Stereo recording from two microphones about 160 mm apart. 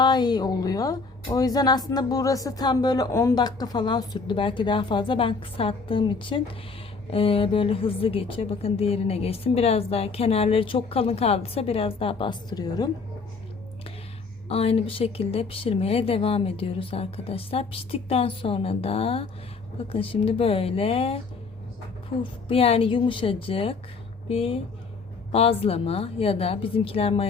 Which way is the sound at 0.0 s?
25° left (ahead or behind).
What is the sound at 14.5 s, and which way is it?
Speech, 40° left (ahead or behind).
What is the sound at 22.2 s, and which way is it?
Speech, 35° left (ahead or behind).